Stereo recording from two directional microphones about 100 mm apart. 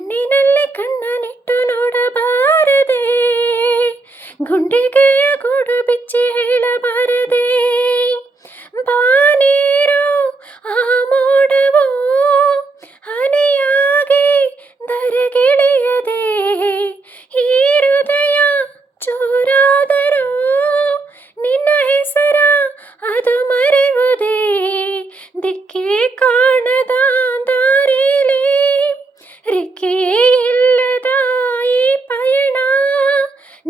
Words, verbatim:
ಕಣ್ಣಿನಲ್ಲಿ ಕಣ್ಣನಿಟ್ಟು ನೋಡಬಾರದೆ, ಗುಂಡಿಗೆಯ ಗೂಡು ಬಿಚ್ಚಿ ಹೇಳಬಾರದೆ. ಬಾನೀರು ಆ ಮೋಡವು ಹನಿಯಾಗಿ ಧರೆಗಿಳಿಯದೆ, ಈ ಹೃದಯ ಚೂರಾದರೂ ನಿನ್ನ ಹೆಸರ ಅದು ಮರೆಯುವುದೇ. ದಿಕ್ಕೇ ಕಾಣದ ದಾರಿಲಿ ರೆಕ್ಕೆ ಇಲ್ಲದ ಈ ಪಯಣ,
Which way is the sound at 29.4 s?
15° left (ahead or behind).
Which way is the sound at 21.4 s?
15° left (ahead or behind).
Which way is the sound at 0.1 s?
20° left (ahead or behind).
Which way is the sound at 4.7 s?
15° left (ahead or behind).